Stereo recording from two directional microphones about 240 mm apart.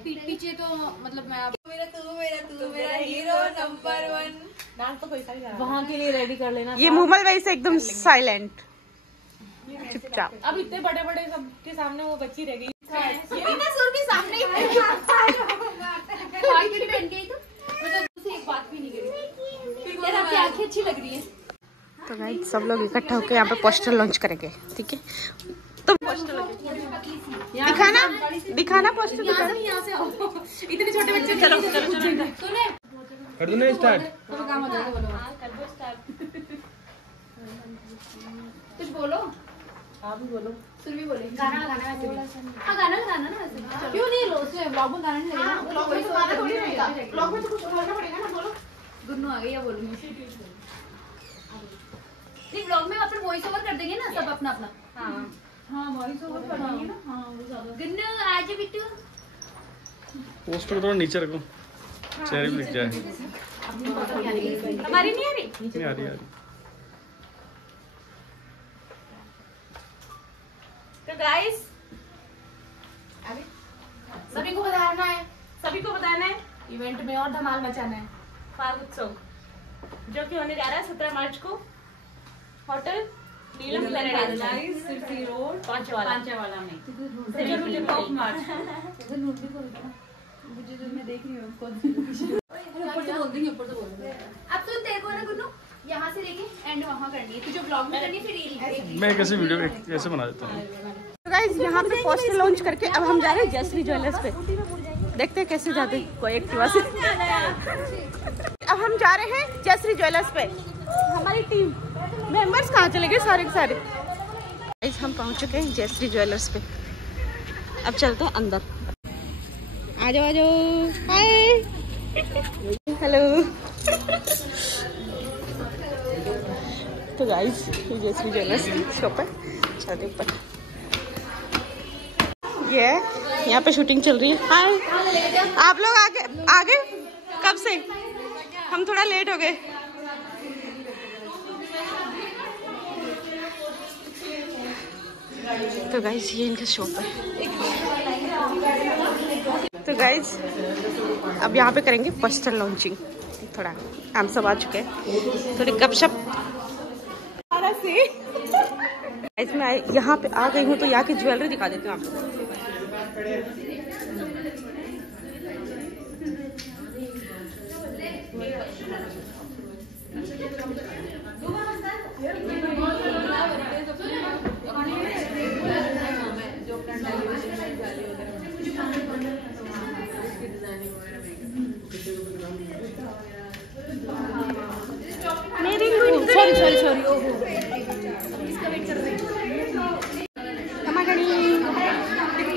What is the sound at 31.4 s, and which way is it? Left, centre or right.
Speech, centre.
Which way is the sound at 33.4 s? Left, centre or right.
Right.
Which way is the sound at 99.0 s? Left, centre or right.
Centre.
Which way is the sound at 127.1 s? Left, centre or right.
Centre.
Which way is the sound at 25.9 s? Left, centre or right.
Centre.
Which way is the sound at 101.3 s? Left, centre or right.
Centre.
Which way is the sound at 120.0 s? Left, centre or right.
Left.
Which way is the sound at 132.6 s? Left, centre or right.
Centre.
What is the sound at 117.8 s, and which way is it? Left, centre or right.
A woman's voice, centre.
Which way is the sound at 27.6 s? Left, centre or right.
Centre.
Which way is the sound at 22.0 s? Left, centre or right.
Centre.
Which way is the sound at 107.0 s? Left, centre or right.
Centre.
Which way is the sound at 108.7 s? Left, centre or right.
Centre.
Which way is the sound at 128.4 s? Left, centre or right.
Centre.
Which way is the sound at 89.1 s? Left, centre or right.
Centre.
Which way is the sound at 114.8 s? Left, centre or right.
Centre.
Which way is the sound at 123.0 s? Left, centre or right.
Centre.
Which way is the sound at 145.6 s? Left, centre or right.
Centre.